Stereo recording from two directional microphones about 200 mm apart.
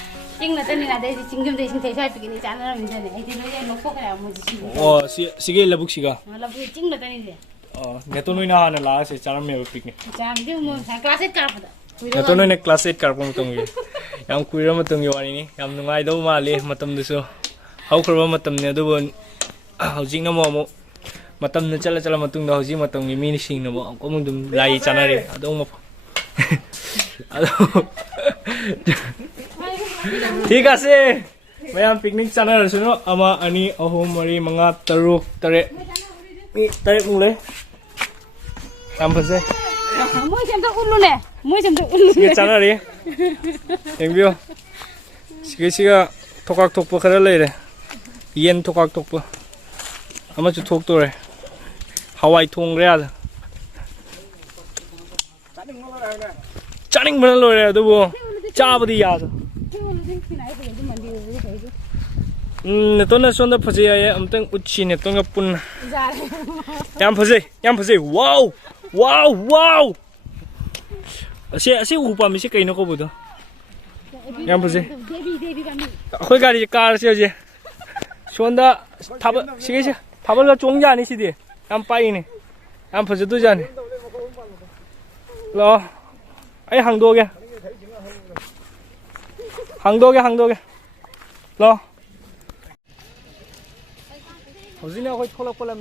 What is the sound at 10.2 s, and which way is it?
Speech, 30° right (ahead or behind).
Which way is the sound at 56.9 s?
5° right (ahead or behind).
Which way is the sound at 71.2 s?
30° left (ahead or behind).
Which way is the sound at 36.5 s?
15° left (ahead or behind).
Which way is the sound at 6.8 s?
35° right (ahead or behind).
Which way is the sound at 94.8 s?
Centre (ahead or behind).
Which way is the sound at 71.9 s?
30° left (ahead or behind).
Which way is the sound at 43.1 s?
45° left (ahead or behind).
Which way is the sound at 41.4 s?
35° left (ahead or behind).